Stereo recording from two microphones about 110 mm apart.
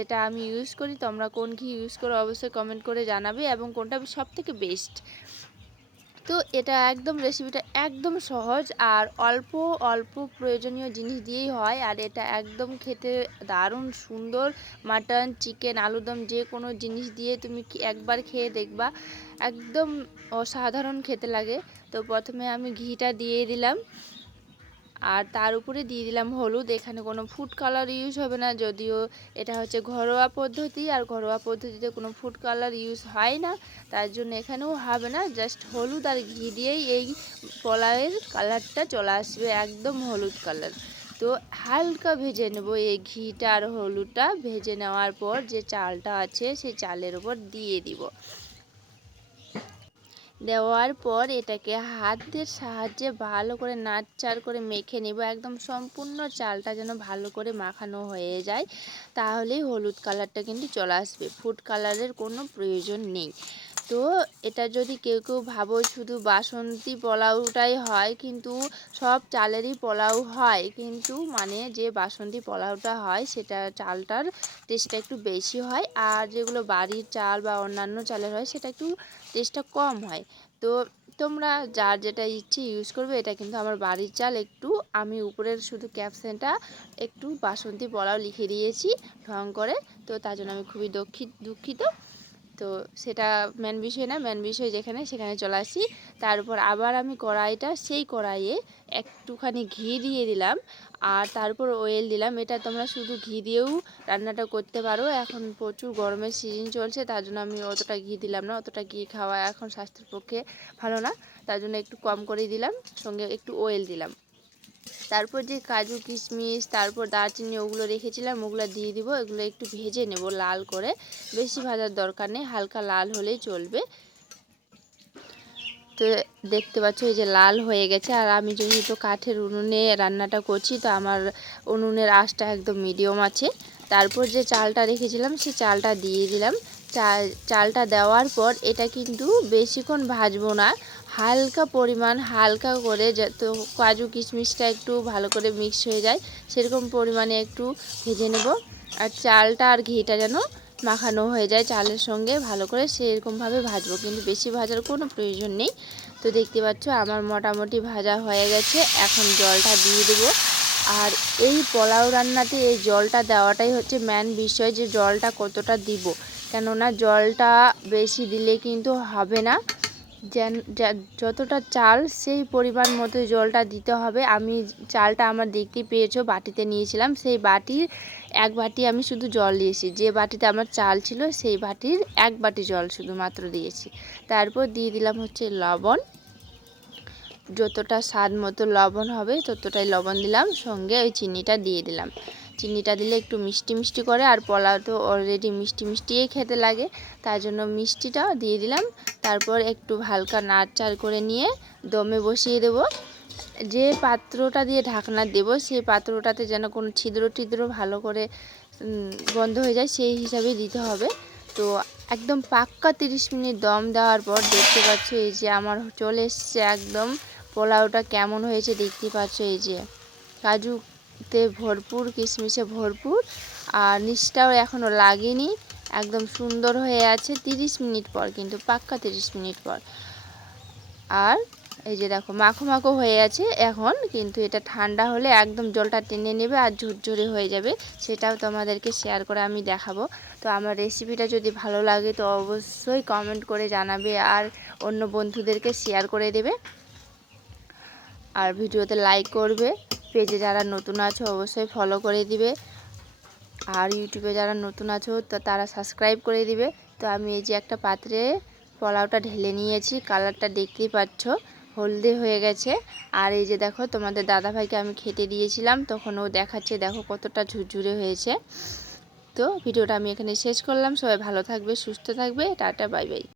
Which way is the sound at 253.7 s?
25° right (ahead or behind).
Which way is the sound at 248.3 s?
30° right (ahead or behind).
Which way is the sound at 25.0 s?
40° right (ahead or behind).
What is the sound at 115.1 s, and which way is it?
Speech, 25° right (ahead or behind).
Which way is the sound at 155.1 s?
50° right (ahead or behind).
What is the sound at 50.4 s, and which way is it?
Speech, 45° right (ahead or behind).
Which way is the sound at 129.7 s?
50° right (ahead or behind).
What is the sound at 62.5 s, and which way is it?
Speech, 45° right (ahead or behind).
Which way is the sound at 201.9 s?
25° right (ahead or behind).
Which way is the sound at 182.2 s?
30° right (ahead or behind).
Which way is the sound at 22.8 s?
40° right (ahead or behind).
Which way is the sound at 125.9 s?
30° right (ahead or behind).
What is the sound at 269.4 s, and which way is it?
A woman's voice, 35° right (ahead or behind).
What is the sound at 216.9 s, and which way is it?
Speech, 15° right (ahead or behind).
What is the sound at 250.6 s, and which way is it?
A woman's voice, 20° right (ahead or behind).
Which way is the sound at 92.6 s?
35° right (ahead or behind).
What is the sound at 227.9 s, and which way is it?
Speech, 35° right (ahead or behind).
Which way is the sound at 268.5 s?
25° right (ahead or behind).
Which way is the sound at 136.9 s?
35° right (ahead or behind).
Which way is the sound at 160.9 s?
30° right (ahead or behind).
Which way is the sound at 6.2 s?
35° right (ahead or behind).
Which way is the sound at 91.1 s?
50° right (ahead or behind).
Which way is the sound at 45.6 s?
35° right (ahead or behind).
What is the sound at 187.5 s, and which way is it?
Speech, 30° right (ahead or behind).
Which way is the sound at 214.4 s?
70° right (ahead or behind).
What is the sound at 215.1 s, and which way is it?
A woman's voice, 30° right (ahead or behind).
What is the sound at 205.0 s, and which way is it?
A woman's voice, 40° right (ahead or behind).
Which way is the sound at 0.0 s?
30° right (ahead or behind).